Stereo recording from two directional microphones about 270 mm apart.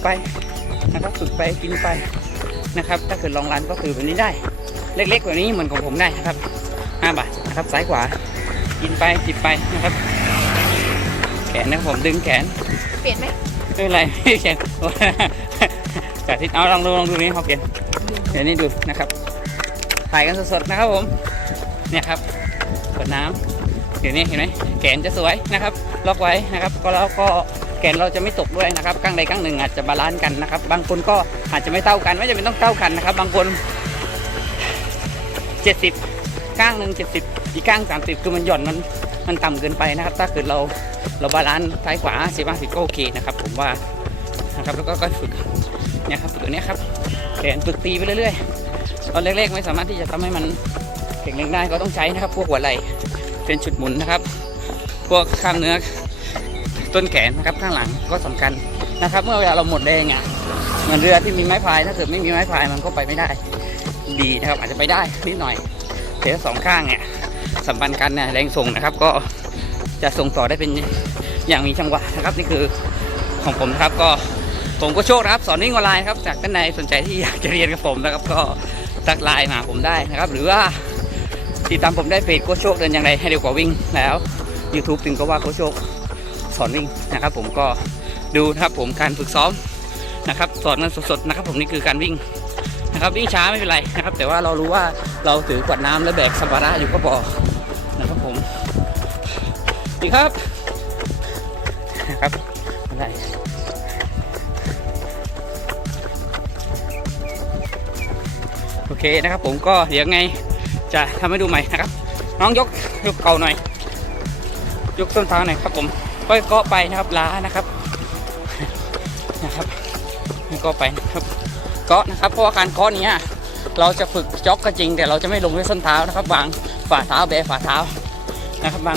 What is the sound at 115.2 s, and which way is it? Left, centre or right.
Speech, centre.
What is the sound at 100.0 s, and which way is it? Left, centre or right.
Speech, centre.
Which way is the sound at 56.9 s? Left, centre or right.
Centre.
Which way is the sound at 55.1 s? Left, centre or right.
Centre.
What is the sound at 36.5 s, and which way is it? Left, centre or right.
Speech, centre.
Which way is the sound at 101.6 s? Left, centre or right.
Centre.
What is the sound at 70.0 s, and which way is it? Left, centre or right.
Speech, centre.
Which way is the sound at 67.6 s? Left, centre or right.
Centre.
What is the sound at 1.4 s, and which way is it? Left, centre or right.
Speech, centre.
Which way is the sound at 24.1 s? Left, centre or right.
Centre.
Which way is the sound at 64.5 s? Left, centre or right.
Centre.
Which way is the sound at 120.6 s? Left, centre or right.
Centre.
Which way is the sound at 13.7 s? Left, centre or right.
Centre.